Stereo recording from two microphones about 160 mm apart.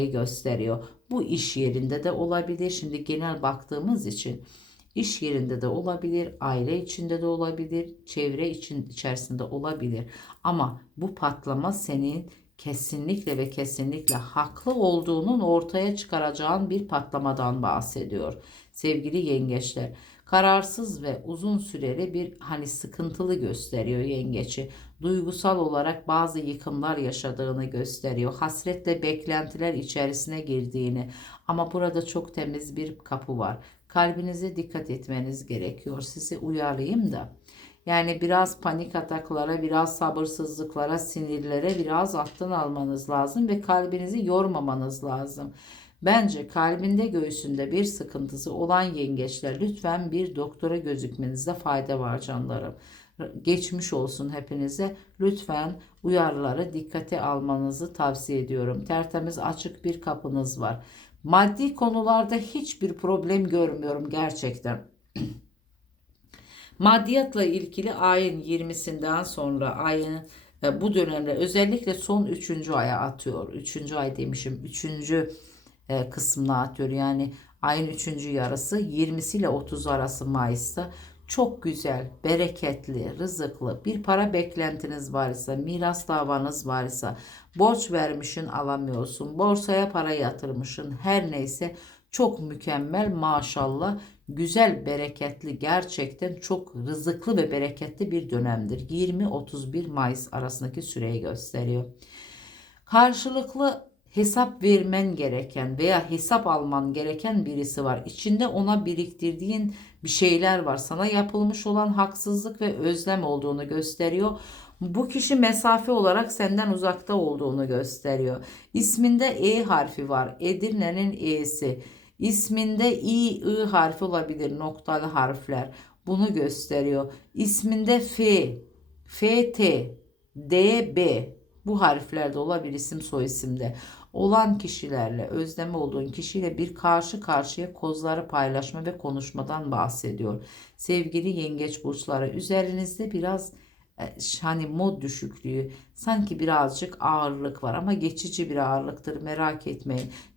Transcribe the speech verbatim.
gösteriyor. Bu iş yerinde de olabilir. Şimdi genel baktığımız için iş yerinde de olabilir, aile içinde de olabilir, çevre için içerisinde olabilir. Ama bu patlama senin kesinlikle ve kesinlikle haklı olduğunun ortaya çıkaracağın bir patlamadan bahsediyor. Sevgili yengeçler, kararsız ve uzun süreli bir hani sıkıntılı gösteriyor yengeçi. Duygusal olarak bazı yıkımlar yaşadığını gösteriyor. Hasretle beklentiler içerisine girdiğini, ama burada çok temiz bir kapı var. Kalbinize dikkat etmeniz gerekiyor. Sizi uyarayım da. Yani biraz panik ataklara, biraz sabırsızlıklara, sinirlere biraz alttan almanız lazım ve kalbinizi yormamanız lazım. Bence kalbinde, göğsünde bir sıkıntısı olan yengeçler, lütfen bir doktora gözükmenizde fayda var canlarım. Geçmiş olsun hepinize. Lütfen uyarıları dikkate almanızı tavsiye ediyorum. Tertemiz açık bir kapınız var. Maddi konularda hiçbir problem görmüyorum gerçekten. Maddiyatla ilgili ayın yirmisinden sonra, ayın bu dönemde özellikle son üçüncü aya atıyor. üçüncü ay demişim. üçüncü kısmına atıyor. Yani ayın üçüncü yarısı yirmisi ile otuz arası Mayıs'ta çok güzel, bereketli, rızıklı bir para beklentiniz varsa, miras davanız varsa, borç vermişsin alamıyorsun, borsaya para yatırmışsın, her neyse çok mükemmel, maşallah, güzel, bereketli, gerçekten çok rızıklı ve bereketli bir dönemdir. yirmi otuz bir Mayıs arasındaki süreyi gösteriyor. Karşılıklı hesap vermen gereken veya hesap alman gereken birisi var. İçinde ona biriktirdiğin bir şeyler var. Sana yapılmış olan haksızlık ve özlem olduğunu gösteriyor. Bu kişi mesafe olarak senden uzakta olduğunu gösteriyor. İsminde E harfi var. Edirne'nin E'si. İsminde İ, I harfi olabilir. Noktalı harfler. Bunu gösteriyor. İsminde F, F T, D B. Bu harflerde olabilir isim soy isimde olan kişilerle, özlemi olduğun kişiyle bir karşı karşıya kozları paylaşma ve konuşmadan bahsediyor. Sevgili yengeç burçları, üzerinizde biraz hani mod düşüklüğü, sanki birazcık ağırlık var ama geçici bir ağırlıktır, merak etmeyin.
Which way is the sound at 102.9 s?
25° left (ahead or behind).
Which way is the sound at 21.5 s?
30° left (ahead or behind).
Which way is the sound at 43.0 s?
30° left (ahead or behind).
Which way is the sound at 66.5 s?
35° left (ahead or behind).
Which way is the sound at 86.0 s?
20° left (ahead or behind).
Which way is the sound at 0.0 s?
30° left (ahead or behind).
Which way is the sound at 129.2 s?
25° left (ahead or behind).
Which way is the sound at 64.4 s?
20° left (ahead or behind).